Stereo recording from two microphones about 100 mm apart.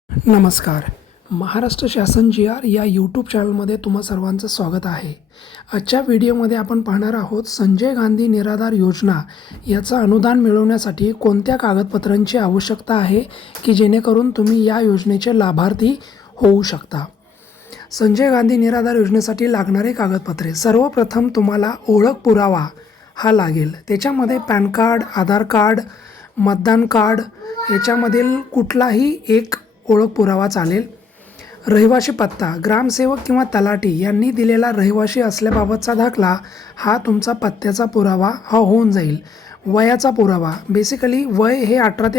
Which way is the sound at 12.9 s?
70° left (ahead or behind).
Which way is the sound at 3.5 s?
55° left (ahead or behind).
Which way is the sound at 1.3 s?
70° left (ahead or behind).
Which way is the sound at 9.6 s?
55° left (ahead or behind).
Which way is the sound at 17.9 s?
35° left (ahead or behind).